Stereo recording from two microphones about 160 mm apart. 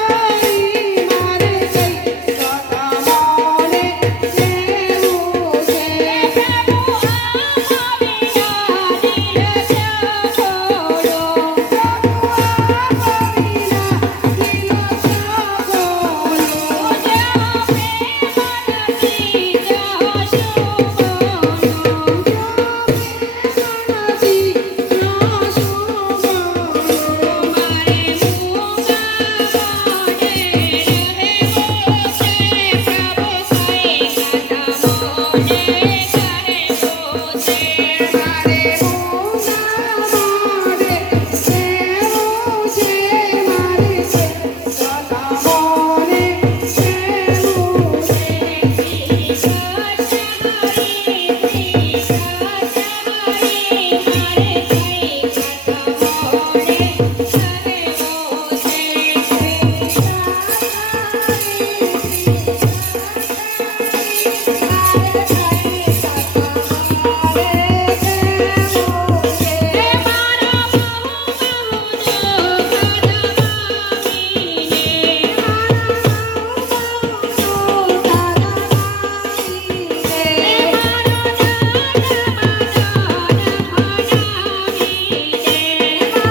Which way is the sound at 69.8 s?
15° left (ahead or behind).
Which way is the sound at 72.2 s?
30° left (ahead or behind).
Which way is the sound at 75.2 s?
25° left (ahead or behind).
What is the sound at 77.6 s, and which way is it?
Music, 40° left (ahead or behind).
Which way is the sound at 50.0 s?
55° right (ahead or behind).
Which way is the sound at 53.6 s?
40° right (ahead or behind).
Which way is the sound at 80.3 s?
20° left (ahead or behind).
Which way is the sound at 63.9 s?
50° right (ahead or behind).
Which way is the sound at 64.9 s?
50° right (ahead or behind).